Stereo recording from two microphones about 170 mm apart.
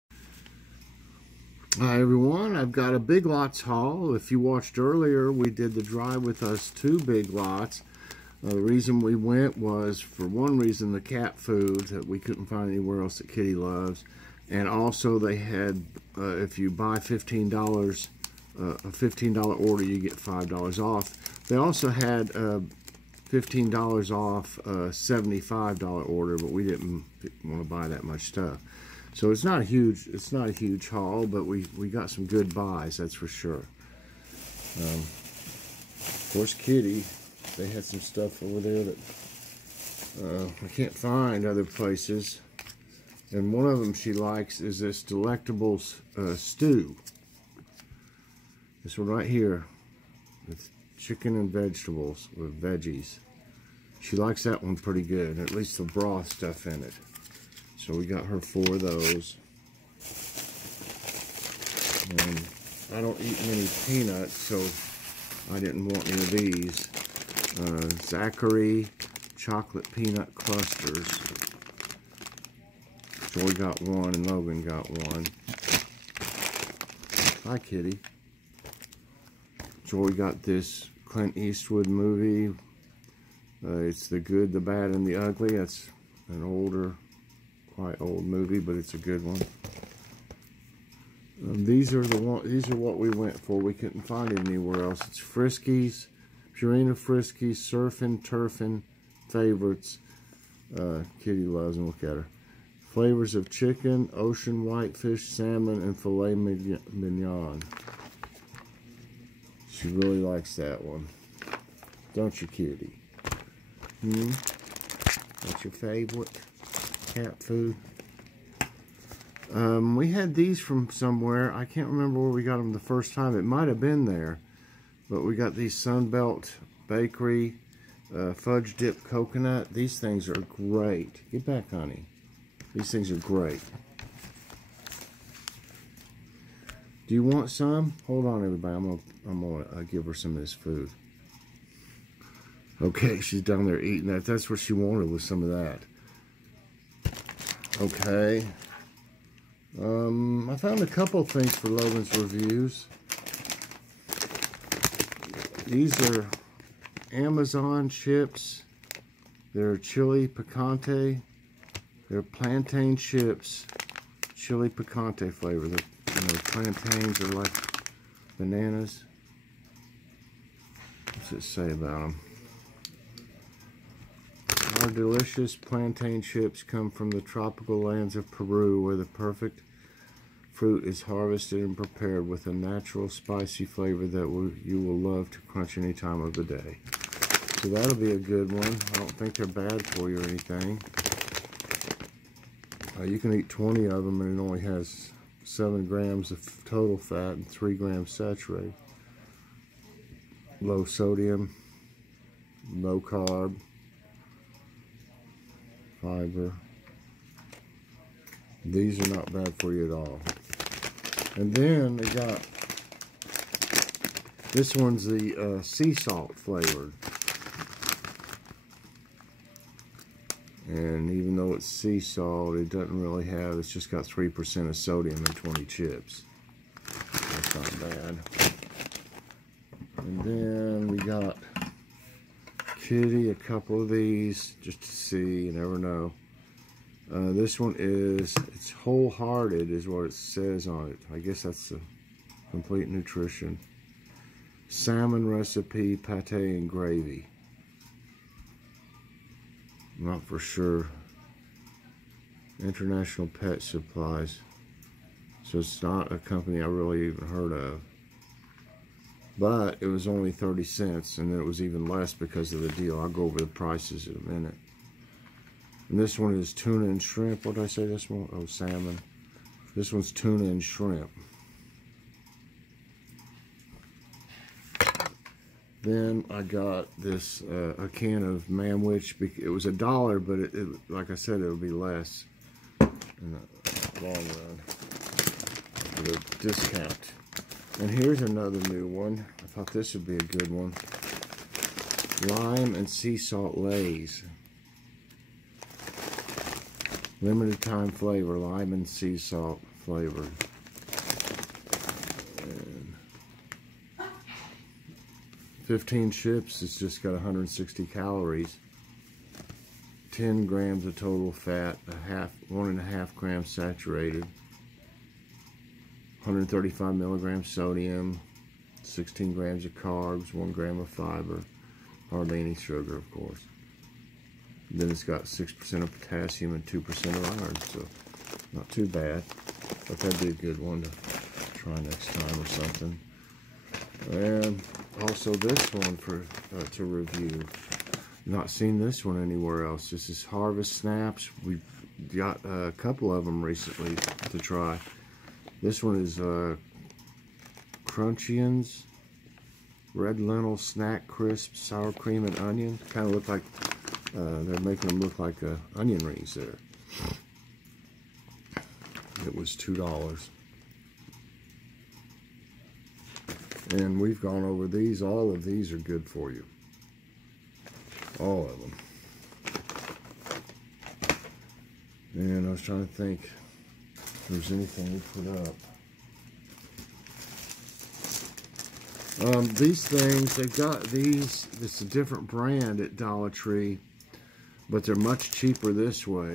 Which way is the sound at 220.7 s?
5° left (ahead or behind).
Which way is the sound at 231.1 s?
10° left (ahead or behind).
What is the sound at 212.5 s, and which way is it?
Crumpling, 35° left (ahead or behind).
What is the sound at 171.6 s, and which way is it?
Speech, 5° left (ahead or behind).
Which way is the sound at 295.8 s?
15° left (ahead or behind).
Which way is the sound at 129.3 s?
5° right (ahead or behind).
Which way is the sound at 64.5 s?
15° left (ahead or behind).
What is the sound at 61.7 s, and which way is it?
Crumpling, 20° left (ahead or behind).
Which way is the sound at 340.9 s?
10° left (ahead or behind).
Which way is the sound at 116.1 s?
25° left (ahead or behind).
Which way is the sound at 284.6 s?
25° left (ahead or behind).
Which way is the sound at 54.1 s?
5° left (ahead or behind).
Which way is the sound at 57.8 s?
10° left (ahead or behind).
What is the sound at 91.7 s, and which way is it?
Speech, 15° left (ahead or behind).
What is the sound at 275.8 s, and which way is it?
Speech, 15° left (ahead or behind).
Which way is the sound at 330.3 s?
5° left (ahead or behind).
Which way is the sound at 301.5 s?
15° left (ahead or behind).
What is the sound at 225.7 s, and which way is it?
Speech, 10° right (ahead or behind).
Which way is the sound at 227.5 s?
Centre (ahead or behind).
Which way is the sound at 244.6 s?
10° left (ahead or behind).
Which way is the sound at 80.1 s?
5° left (ahead or behind).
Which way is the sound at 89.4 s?
55° right (ahead or behind).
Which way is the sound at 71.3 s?
20° left (ahead or behind).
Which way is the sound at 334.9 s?
10° left (ahead or behind).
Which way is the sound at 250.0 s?
5° left (ahead or behind).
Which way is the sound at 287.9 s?
Centre (ahead or behind).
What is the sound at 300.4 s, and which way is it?
Crumpling, 10° left (ahead or behind).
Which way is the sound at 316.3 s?
5° left (ahead or behind).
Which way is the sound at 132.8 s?
Centre (ahead or behind).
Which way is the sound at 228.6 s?
45° left (ahead or behind).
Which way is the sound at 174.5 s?
10° left (ahead or behind).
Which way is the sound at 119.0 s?
5° left (ahead or behind).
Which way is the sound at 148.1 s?
5° left (ahead or behind).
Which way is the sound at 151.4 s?
35° left (ahead or behind).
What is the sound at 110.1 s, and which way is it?
Speech, 5° right (ahead or behind).